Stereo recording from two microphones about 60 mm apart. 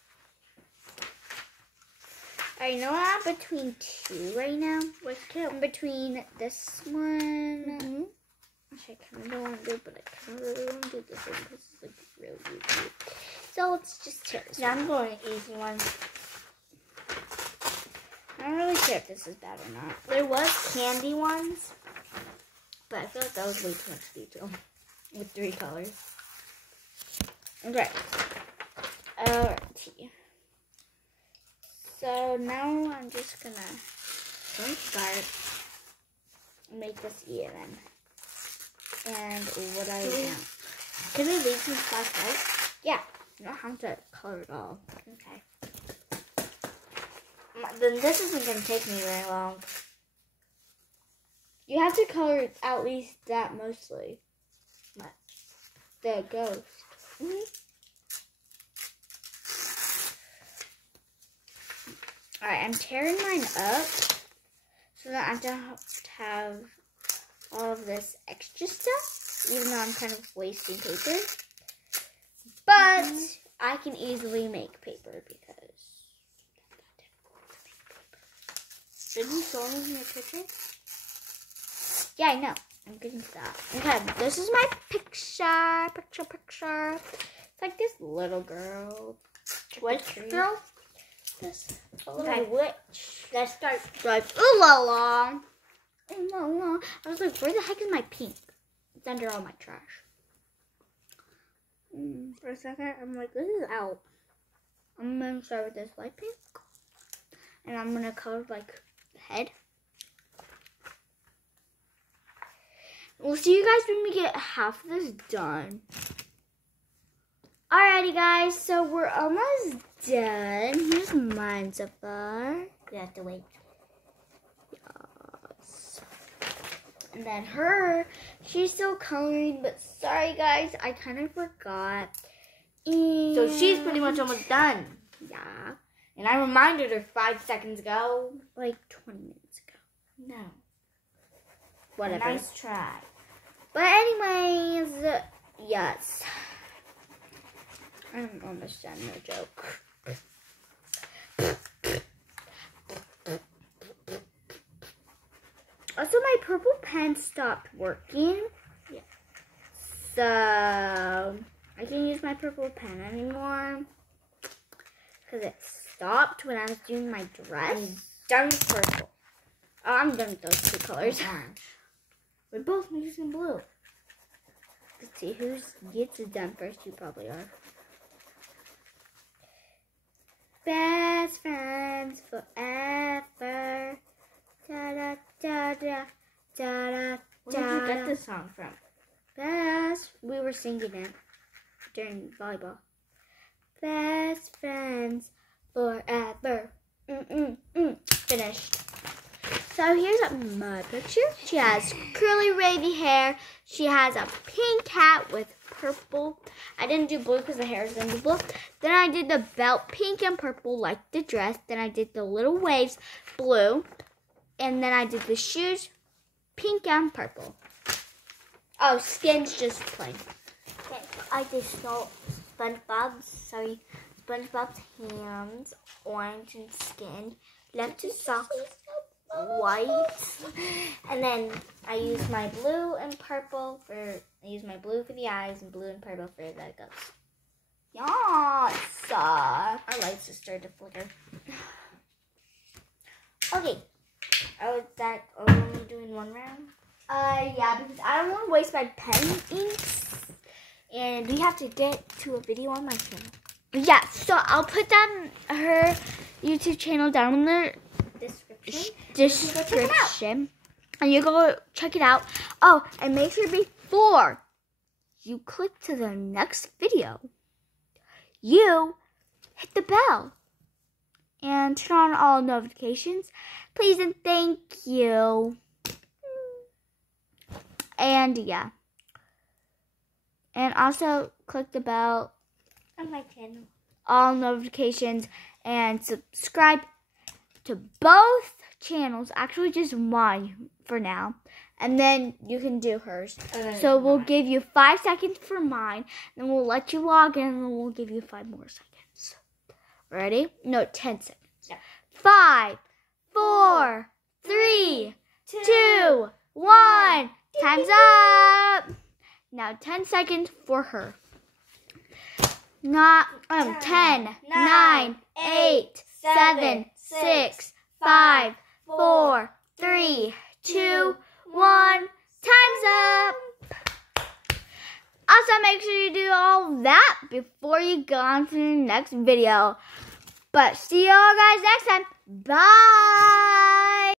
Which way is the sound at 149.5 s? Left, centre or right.
Right.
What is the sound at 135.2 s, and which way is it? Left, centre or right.
Speech, right.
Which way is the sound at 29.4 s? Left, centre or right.
Right.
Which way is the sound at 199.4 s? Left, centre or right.
Right.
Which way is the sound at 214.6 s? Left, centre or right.
Centre.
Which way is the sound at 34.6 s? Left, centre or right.
Left.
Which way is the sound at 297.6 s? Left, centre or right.
Centre.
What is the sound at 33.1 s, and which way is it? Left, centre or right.
Speech, right.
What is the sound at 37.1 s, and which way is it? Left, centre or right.
Speech, right.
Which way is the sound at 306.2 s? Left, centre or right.
Centre.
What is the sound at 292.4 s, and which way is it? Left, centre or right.
A woman's voice, right.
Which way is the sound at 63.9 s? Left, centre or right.
Right.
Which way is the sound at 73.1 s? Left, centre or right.
Right.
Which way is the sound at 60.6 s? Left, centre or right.
Right.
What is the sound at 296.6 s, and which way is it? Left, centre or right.
Speech, right.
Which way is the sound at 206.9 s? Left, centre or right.
Centre.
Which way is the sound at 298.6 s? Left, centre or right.
Right.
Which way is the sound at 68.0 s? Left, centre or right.
Right.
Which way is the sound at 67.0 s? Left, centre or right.
Right.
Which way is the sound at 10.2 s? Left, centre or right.
Right.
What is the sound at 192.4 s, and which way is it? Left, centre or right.
Speech, right.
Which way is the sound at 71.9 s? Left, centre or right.
Right.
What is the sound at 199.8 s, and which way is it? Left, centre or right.
A child's voice, centre.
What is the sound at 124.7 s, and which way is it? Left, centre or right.
Dog, centre.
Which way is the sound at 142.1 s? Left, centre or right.
Left.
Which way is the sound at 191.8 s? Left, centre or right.
Right.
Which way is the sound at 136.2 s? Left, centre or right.
Left.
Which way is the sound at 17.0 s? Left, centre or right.
Right.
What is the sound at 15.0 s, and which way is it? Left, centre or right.
A child's voice, centre.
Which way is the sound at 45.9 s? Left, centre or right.
Left.